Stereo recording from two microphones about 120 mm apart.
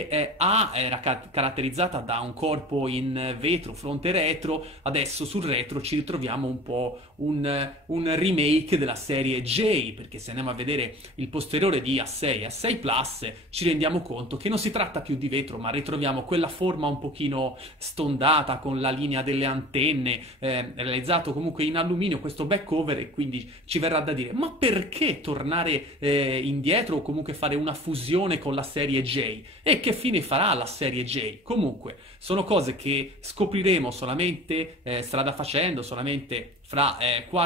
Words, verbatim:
eh, A era ca caratterizzata da un corpo in vetro fronte retro, adesso sul retro ci ritroviamo un po' un, un remake della serie J, perché se andiamo a vedere il posteriore di A sei e A sei Plus ci rendiamo conto che non si tratta più di vetro, ma ritroviamo quella forma un pochino stondata con la linea delle antenne, eh, realizzato comunque in alluminio, questo back cover, e quindi ci verrà da dire: ma perché tornare eh, indietro o comunque fare una fusione con la serie J? E che fine farà la serie J? Comunque sono cose che scopriremo solamente eh, strada facendo, solamente fra eh,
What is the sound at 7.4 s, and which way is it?
Speech, 55° right (ahead or behind).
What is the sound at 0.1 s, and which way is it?
Speech, 60° right (ahead or behind).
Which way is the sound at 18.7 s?
55° right (ahead or behind).